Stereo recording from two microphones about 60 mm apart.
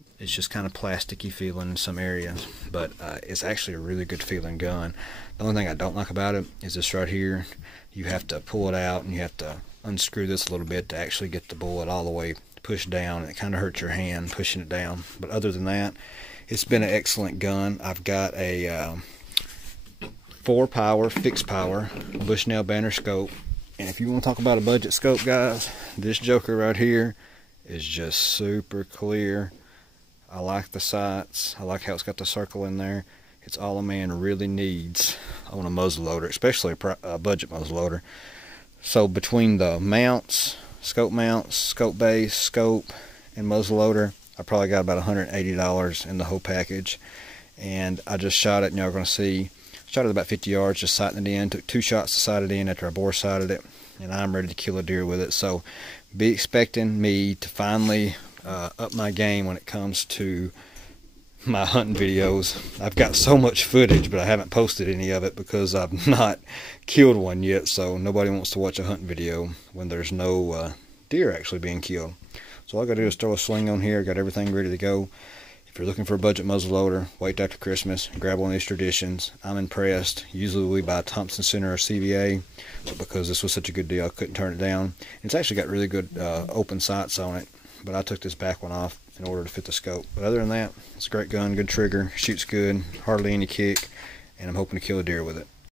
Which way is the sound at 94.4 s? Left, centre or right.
Left.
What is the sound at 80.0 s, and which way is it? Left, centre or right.
Speech, centre.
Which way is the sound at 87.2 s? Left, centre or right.
Left.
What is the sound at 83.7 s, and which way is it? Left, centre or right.
Speech, centre.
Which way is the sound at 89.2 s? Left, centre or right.
Left.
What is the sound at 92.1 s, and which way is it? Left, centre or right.
Speech, centre.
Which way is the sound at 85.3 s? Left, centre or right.
Centre.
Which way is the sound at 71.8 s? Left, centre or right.
Centre.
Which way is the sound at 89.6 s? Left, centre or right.
Centre.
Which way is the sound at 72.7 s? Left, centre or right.
Left.